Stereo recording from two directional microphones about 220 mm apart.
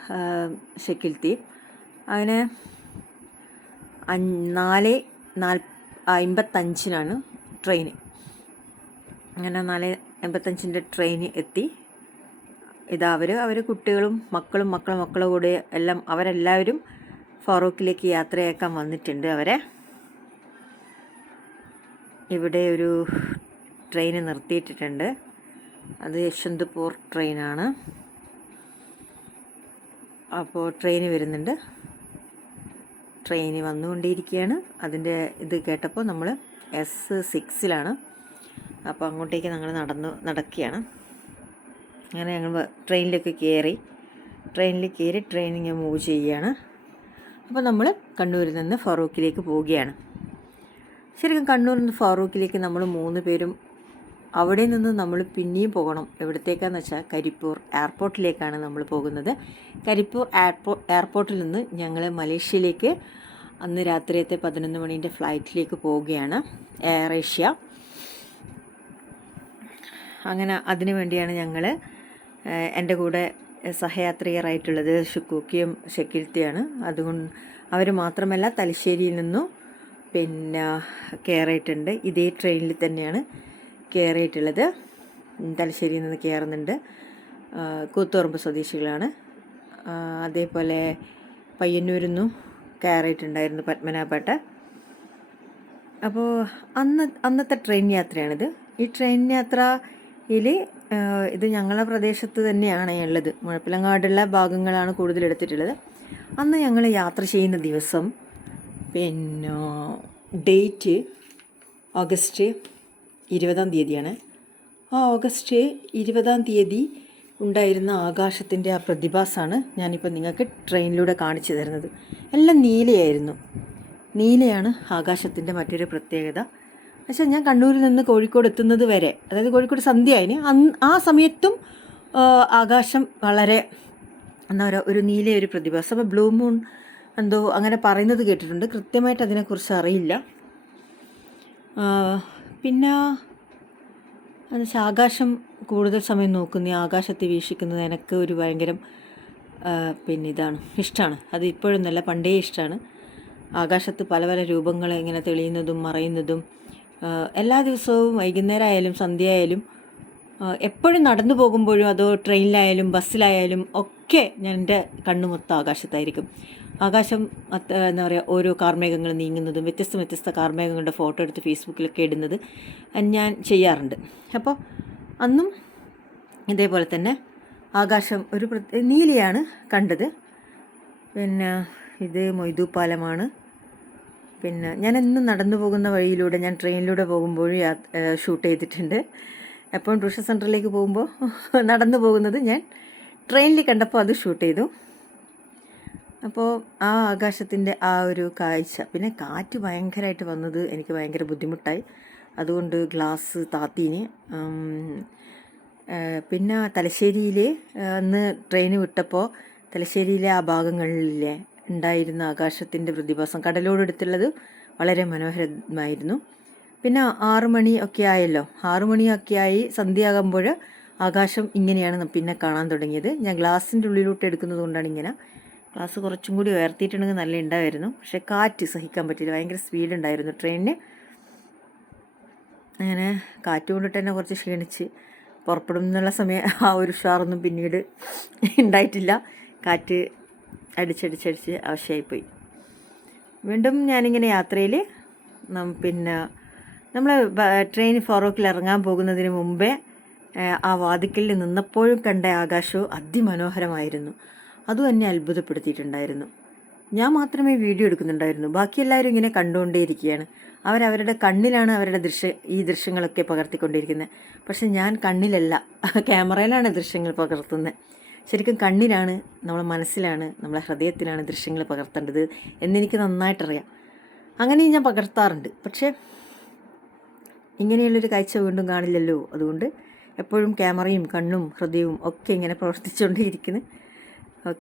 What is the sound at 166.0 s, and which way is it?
A woman's voice, 25° left (ahead or behind).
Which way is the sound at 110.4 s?
20° left (ahead or behind).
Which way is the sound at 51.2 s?
10° left (ahead or behind).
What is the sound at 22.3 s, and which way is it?
Speech, 10° left (ahead or behind).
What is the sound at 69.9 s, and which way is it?
Speech, 10° right (ahead or behind).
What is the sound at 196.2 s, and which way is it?
Speech, 15° left (ahead or behind).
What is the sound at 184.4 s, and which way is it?
A woman's voice, 10° left (ahead or behind).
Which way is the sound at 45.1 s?
10° left (ahead or behind).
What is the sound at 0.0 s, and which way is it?
Speech, 15° left (ahead or behind).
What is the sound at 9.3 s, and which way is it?
Speech, 10° left (ahead or behind).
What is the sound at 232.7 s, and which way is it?
Speech, 10° left (ahead or behind).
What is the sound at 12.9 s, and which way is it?
Speech, 10° left (ahead or behind).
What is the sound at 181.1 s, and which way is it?
A woman's voice, 10° left (ahead or behind).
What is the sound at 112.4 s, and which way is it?
Speech, 25° left (ahead or behind).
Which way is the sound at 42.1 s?
10° left (ahead or behind).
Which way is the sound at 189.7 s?
15° left (ahead or behind).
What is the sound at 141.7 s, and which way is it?
A woman's voice, 25° left (ahead or behind).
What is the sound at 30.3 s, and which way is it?
A woman's voice, 15° left (ahead or behind).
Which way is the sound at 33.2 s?
15° left (ahead or behind).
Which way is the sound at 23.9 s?
10° left (ahead or behind).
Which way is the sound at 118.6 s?
20° left (ahead or behind).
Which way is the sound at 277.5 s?
15° left (ahead or behind).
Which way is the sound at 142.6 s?
25° left (ahead or behind).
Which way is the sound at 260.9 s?
15° left (ahead or behind).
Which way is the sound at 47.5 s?
15° left (ahead or behind).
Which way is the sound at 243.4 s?
10° left (ahead or behind).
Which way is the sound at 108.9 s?
15° left (ahead or behind).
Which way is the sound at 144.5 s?
25° left (ahead or behind).